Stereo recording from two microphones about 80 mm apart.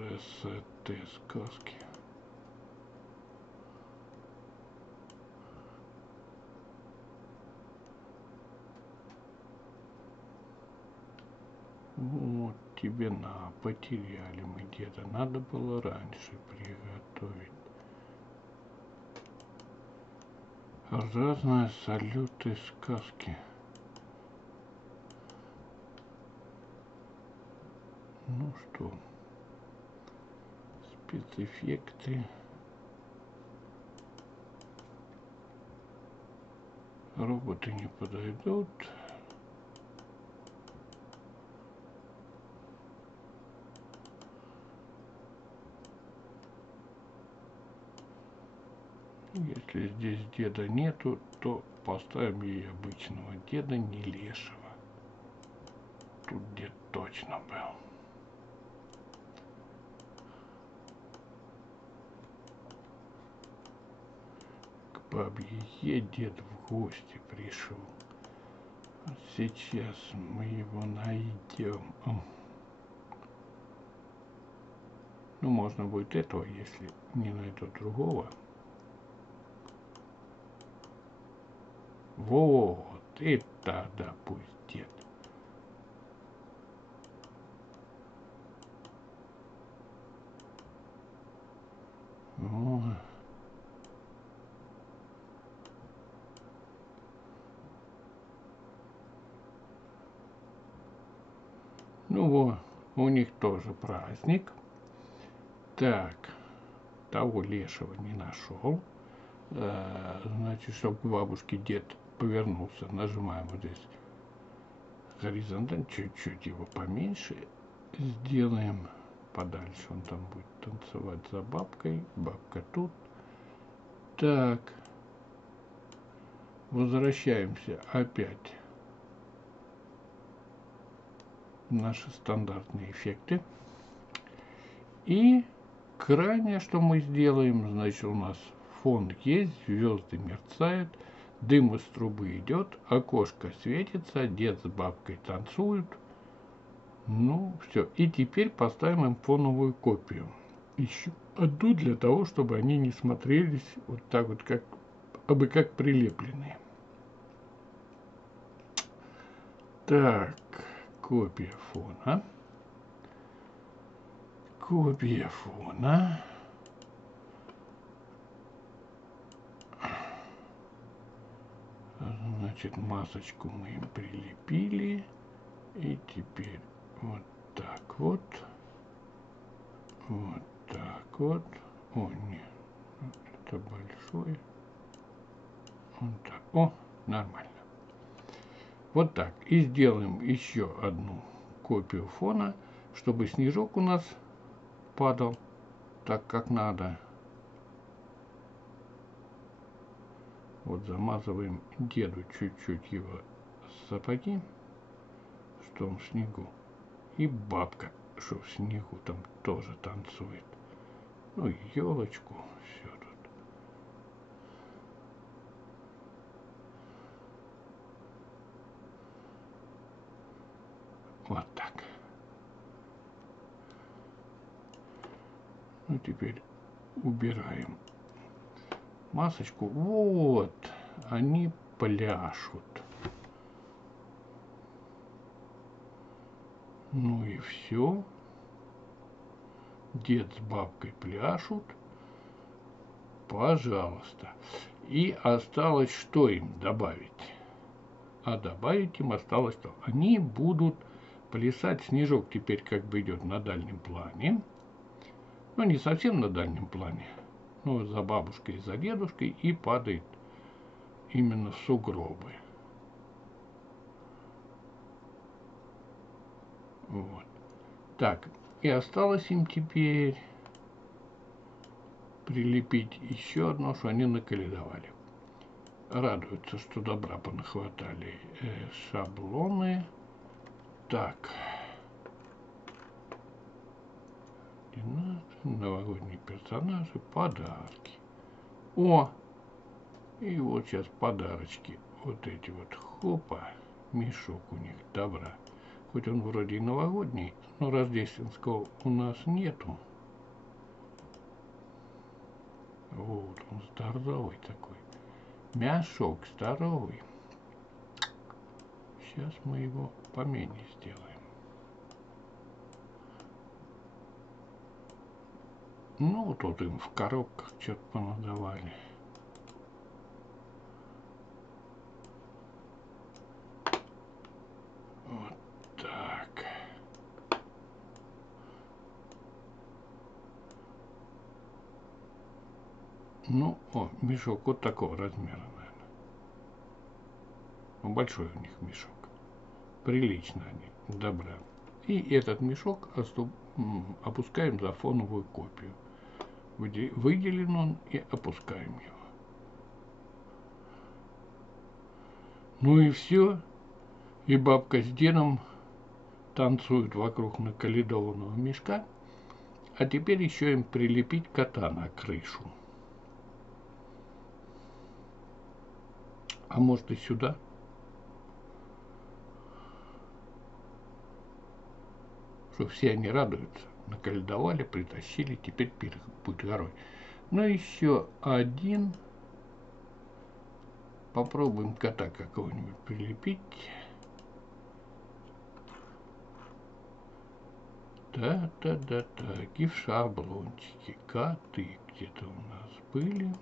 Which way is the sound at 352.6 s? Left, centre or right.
Centre.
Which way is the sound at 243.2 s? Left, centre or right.
Centre.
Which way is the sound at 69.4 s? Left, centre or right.
Centre.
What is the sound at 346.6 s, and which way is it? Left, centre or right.
Speech, centre.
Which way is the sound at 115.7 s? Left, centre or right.
Centre.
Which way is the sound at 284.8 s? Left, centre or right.
Centre.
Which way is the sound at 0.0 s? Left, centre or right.
Centre.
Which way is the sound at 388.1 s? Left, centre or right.
Centre.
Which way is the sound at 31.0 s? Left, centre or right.
Centre.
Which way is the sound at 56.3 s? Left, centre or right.
Centre.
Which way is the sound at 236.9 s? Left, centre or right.
Centre.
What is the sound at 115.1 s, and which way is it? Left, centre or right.
Speech, centre.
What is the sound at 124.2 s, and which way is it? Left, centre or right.
Speech, centre.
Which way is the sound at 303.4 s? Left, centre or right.
Centre.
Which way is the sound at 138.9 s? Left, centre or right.
Centre.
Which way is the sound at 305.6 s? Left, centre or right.
Centre.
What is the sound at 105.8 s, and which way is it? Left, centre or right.
Speech, centre.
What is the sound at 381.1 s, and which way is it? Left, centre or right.
Speech, centre.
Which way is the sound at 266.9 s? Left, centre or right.
Centre.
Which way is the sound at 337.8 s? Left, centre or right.
Centre.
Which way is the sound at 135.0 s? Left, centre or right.
Centre.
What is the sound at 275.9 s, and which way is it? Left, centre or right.
Speech, centre.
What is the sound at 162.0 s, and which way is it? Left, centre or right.
Speech, centre.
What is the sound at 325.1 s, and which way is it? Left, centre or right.
Whispering, centre.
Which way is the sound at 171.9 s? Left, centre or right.
Centre.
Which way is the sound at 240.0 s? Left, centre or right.
Centre.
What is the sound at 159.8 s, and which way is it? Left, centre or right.
Speech, centre.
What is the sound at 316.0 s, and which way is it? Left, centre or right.
Speech, centre.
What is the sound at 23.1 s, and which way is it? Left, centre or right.
Tick-tock, centre.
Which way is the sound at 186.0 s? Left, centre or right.
Centre.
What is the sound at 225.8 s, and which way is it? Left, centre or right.
Speech, centre.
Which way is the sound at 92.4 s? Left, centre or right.
Centre.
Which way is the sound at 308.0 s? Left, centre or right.
Centre.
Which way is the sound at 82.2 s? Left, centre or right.
Centre.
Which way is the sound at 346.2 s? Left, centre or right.
Left.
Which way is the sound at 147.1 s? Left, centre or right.
Centre.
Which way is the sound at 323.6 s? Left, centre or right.
Left.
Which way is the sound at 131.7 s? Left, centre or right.
Centre.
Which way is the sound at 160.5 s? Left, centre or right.
Centre.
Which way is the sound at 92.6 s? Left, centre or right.
Centre.